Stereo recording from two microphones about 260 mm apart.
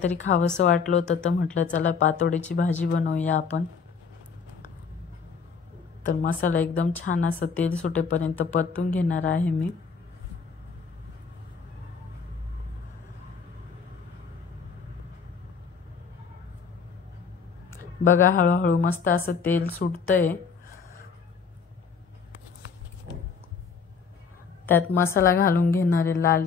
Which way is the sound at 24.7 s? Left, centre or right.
Centre.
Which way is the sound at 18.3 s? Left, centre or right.
Left.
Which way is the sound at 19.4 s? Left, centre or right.
Centre.